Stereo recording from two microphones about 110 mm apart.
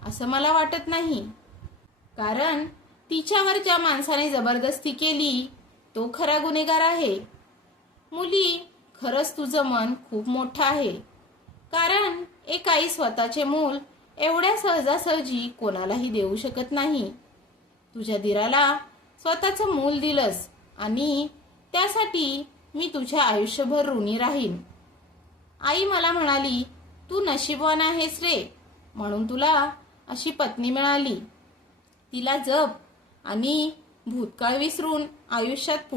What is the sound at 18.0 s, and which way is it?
A woman's voice, 50° left (ahead or behind).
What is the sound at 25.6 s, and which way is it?
A woman's voice, 50° left (ahead or behind).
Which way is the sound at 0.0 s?
55° left (ahead or behind).